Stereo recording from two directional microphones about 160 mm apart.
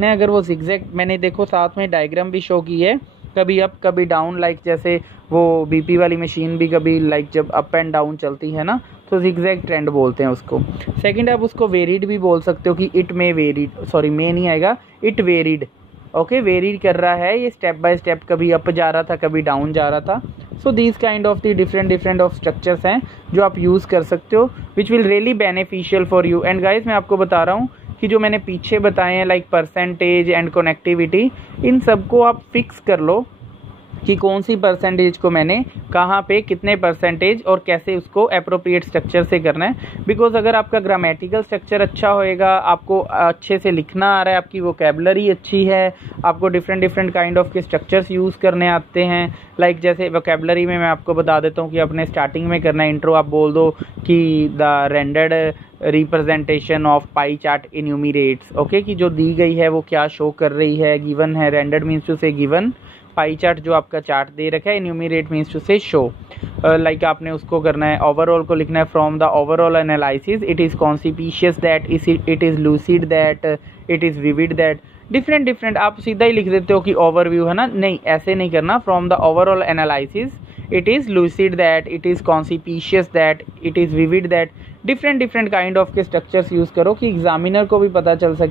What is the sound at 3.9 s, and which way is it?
Speech, 25° right (ahead or behind).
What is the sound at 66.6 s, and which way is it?
Speech, 5° right (ahead or behind).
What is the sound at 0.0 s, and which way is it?
A man's voice, 40° right (ahead or behind).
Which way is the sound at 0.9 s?
40° right (ahead or behind).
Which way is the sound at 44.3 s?
10° right (ahead or behind).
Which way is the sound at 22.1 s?
20° right (ahead or behind).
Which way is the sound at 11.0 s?
50° right (ahead or behind).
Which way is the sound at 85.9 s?
20° right (ahead or behind).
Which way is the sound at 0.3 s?
25° right (ahead or behind).